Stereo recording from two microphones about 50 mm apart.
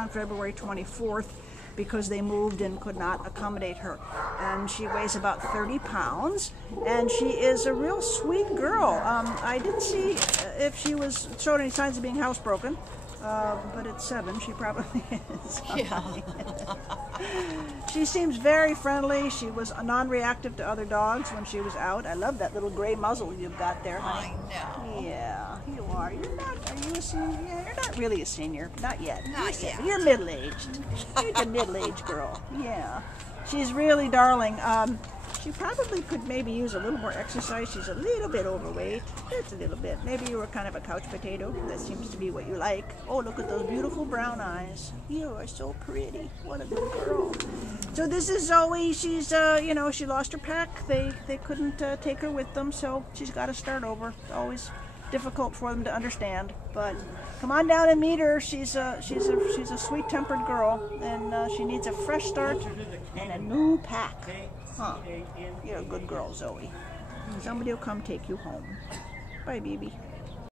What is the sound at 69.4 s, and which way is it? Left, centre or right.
Speech, centre.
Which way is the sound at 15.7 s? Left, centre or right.
Centre.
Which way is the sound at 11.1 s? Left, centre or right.
Left.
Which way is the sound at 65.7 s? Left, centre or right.
Centre.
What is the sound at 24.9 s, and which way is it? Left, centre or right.
Speech, centre.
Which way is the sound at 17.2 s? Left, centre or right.
Centre.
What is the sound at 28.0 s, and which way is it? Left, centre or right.
Speech, centre.